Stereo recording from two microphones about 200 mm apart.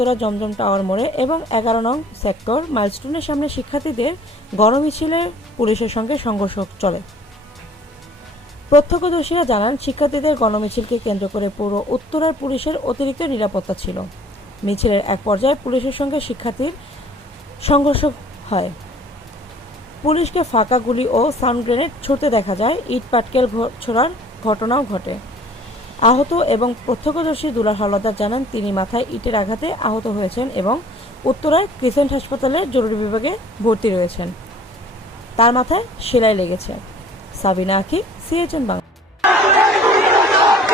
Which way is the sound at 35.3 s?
30° left (ahead or behind).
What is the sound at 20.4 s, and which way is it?
Speech, 30° left (ahead or behind).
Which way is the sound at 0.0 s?
30° left (ahead or behind).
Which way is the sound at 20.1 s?
30° left (ahead or behind).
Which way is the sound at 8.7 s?
30° left (ahead or behind).